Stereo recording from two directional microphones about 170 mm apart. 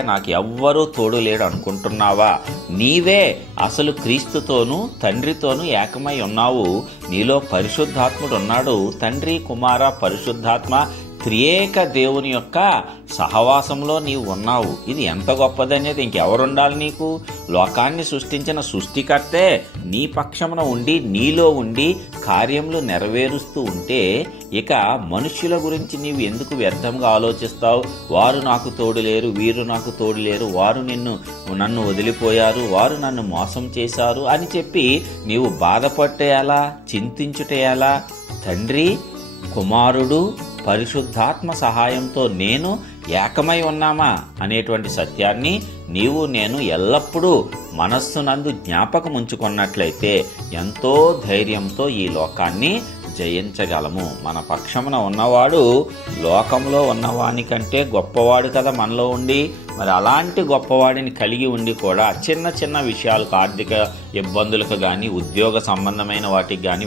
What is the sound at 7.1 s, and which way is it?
Speech, 45° left (ahead or behind).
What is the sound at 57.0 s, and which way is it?
Speech, 40° left (ahead or behind).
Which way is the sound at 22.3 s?
45° left (ahead or behind).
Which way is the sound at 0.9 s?
55° left (ahead or behind).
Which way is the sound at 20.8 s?
50° left (ahead or behind).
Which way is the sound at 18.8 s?
Centre (ahead or behind).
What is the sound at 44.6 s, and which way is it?
Speech, 45° left (ahead or behind).